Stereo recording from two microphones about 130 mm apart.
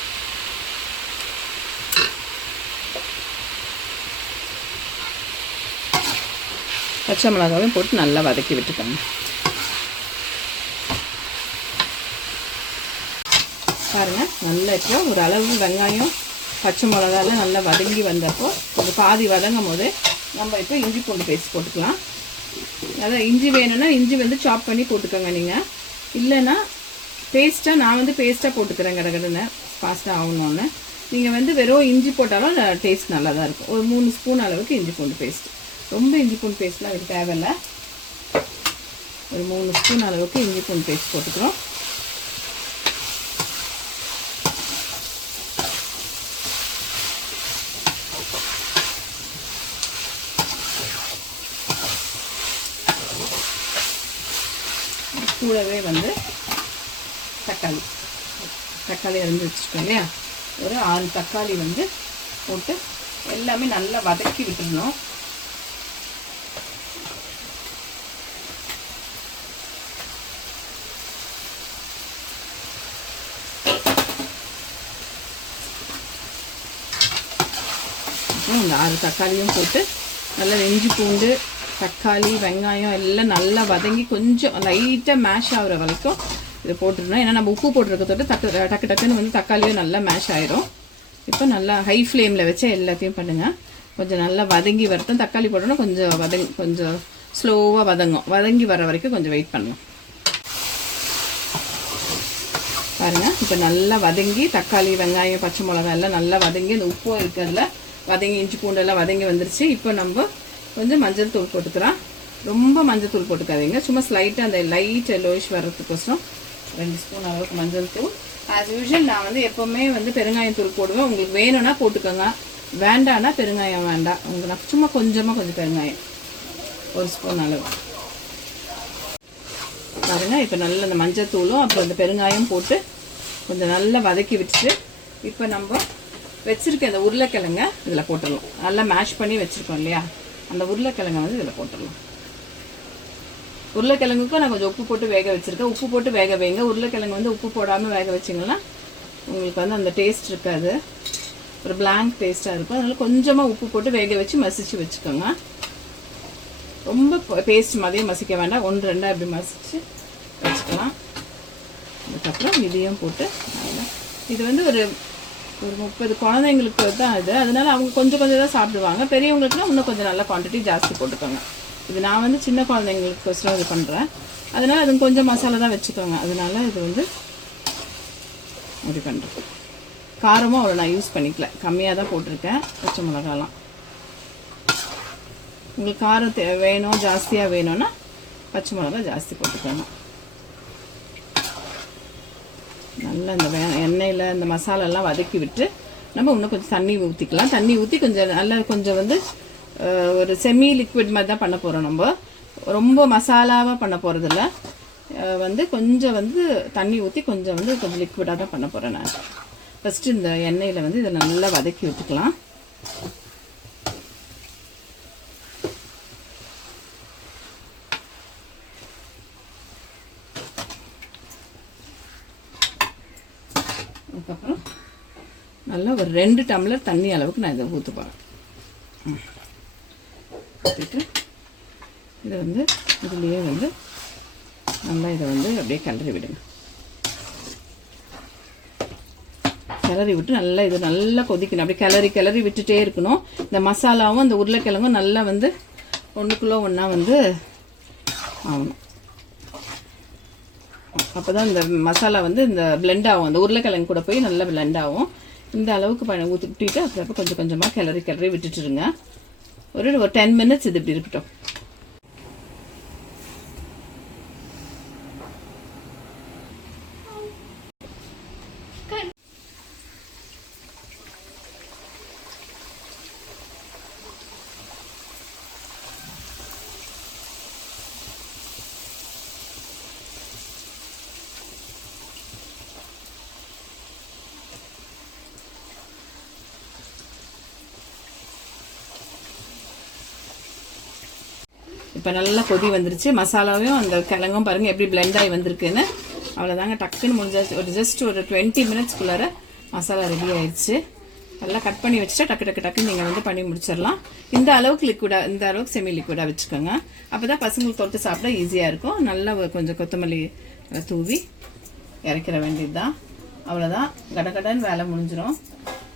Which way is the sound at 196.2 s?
85° left.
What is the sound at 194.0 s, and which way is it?
Speech, 70° left (ahead or behind).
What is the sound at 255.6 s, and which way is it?
Speech, 55° left (ahead or behind).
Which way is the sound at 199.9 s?
70° left (ahead or behind).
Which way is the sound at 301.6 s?
65° left (ahead or behind).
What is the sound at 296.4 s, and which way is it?
Speech, 85° left.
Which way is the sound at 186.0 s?
85° left.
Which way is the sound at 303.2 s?
70° left (ahead or behind).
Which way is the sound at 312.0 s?
60° left (ahead or behind).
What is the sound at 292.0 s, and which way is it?
Speech, 55° left (ahead or behind).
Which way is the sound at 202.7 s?
80° left.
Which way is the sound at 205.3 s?
75° left (ahead or behind).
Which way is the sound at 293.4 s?
60° left (ahead or behind).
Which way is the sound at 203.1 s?
90° left.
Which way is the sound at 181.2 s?
85° left.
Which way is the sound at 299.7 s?
60° left (ahead or behind).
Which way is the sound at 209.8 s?
90° left.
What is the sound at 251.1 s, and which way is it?
Speech, 60° left (ahead or behind).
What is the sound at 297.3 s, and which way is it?
Speech, 60° left (ahead or behind).